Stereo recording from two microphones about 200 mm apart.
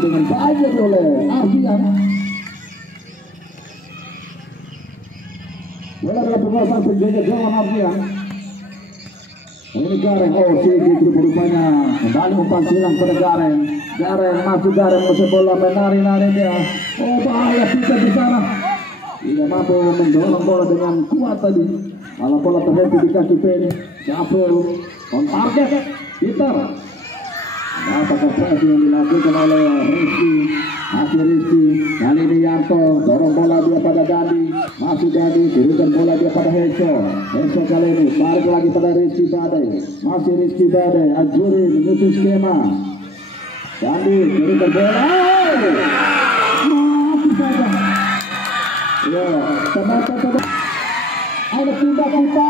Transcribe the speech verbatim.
dengan diajar oleh Arfian. Bola adalah penguasaan penjaga gawang Arfian. Ini Gareng, oh Sigi rupanya kembali umpan silang pada Gareng. Gareng masuk, Gareng masuk bola menari-nari dia. Oh bahaya kita di sana. Tidak mampu mendorong bola dengan kuat tadi. Kalau bola terhenti di kaki Penny, Capel on target, Peter. Apakah pressing yang dilakukan oleh Rizky? Masih Rizky, kali ini Yanto dorong bola dia pada Dandi, masih Dandi kirimkan bola dia pada Heso. Heso kali ini balik lagi pada Rizky Badai, masih Rizky Badai, Ajuri menyusun skema. Dandi kirimkan bola, masih saja. Ya, ternyata ada tindak kita.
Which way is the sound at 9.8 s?
45° left (ahead or behind).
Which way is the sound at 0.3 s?
25° left (ahead or behind).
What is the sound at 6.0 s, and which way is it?
A man's voice, 35° left (ahead or behind).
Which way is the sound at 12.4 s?
45° left (ahead or behind).